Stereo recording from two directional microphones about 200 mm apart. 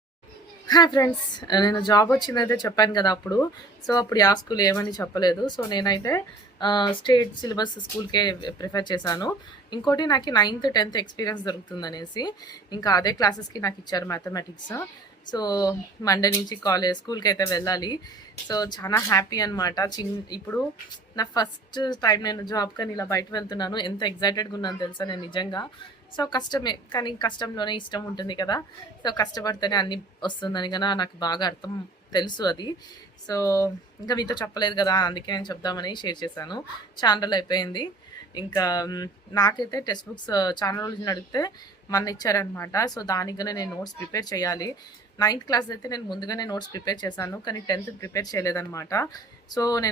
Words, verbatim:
Hi friends, నేను job వచ్చిందైతే చెప్పాను కదా అప్పుడు. సో అప్పుడు ఆ స్కూల్ ఏమని చెప్పలేదు. సో నేనైతే స్టేట్ సిలబస్ స్కూల్కే ప్రిఫర్ చేశాను. ఇంకోటి నాకు నైన్త్ టెన్త్ ఎక్స్పీరియన్స్ దొరుకుతుంది అనేసి ఇంకా అదే క్లాసెస్కి నాకు ఇచ్చారు మ్యాథమెటిక్స్. సో మండే నుంచి కాలేజ్ స్కూల్కి అయితే వెళ్ళాలి. సో చాలా హ్యాపీ అనమాట. చిన్ ఇప్పుడు నా ఫస్ట్ టైం నేను జాబ్ కానీ ఇలా బయట వెళ్తున్నాను. ఎంత ఎగ్జైటెడ్గా ఉన్నాను తెలుసా నేను నిజంగా. సో కష్టమే, కానీ కష్టంలోనే ఇష్టం ఉంటుంది కదా. సో కష్టపడితేనే అన్నీ వస్తుందని కదా నాకు బాగా అర్థం తెలుసు అది. సో ఇంకా మీతో చెప్పలేదు కదా, అందుకే నేను చెప్దామని షేర్ చేశాను. ఛానల్ అయిపోయింది. ఇంకా నాకైతే టెక్స్ట్ బుక్స్ ఛానల్ నుంచి అడిగితే మన ఇచ్చారనమాట. సో దానికనే నేను నోట్స్ ప్రిపేర్ చేయాలి. నైన్త్ క్లాస్ అయితే నేను ముందుగానే నోట్స్ ప్రిపేర్ చేశాను, కానీ టెన్త్ ప్రిపేర్ చేయలేదన్నమాట. సో నేను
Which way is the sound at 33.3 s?
15° left (ahead or behind).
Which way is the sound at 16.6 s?
20° left (ahead or behind).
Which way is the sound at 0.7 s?
20° left (ahead or behind).